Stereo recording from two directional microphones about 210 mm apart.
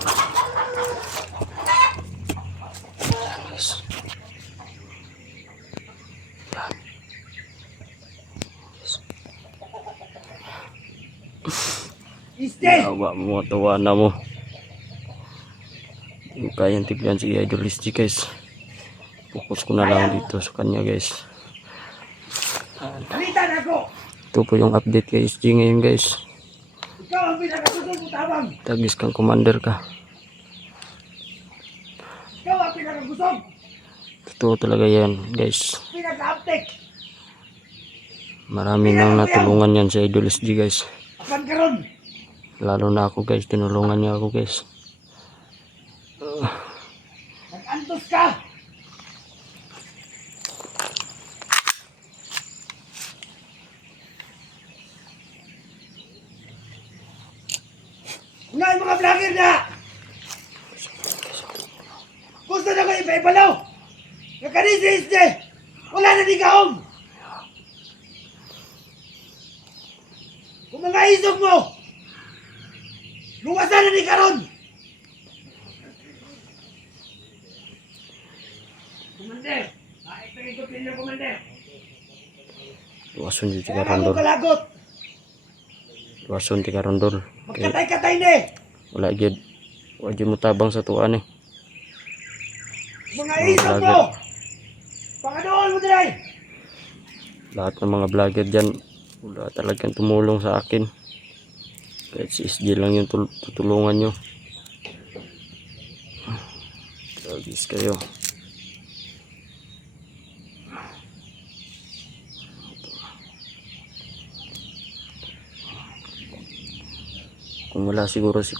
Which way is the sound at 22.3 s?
10° left (ahead or behind).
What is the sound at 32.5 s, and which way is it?
Bird, 5° right (ahead or behind).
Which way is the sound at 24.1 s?
10° right (ahead or behind).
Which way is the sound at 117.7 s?
10° right (ahead or behind).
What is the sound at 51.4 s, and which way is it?
Cap gun, 10° left (ahead or behind).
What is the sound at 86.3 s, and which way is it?
A man's voice, 5° right (ahead or behind).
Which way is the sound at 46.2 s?
5° right (ahead or behind).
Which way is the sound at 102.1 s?
5° right (ahead or behind).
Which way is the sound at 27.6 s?
20° left (ahead or behind).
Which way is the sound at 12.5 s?
Centre (ahead or behind).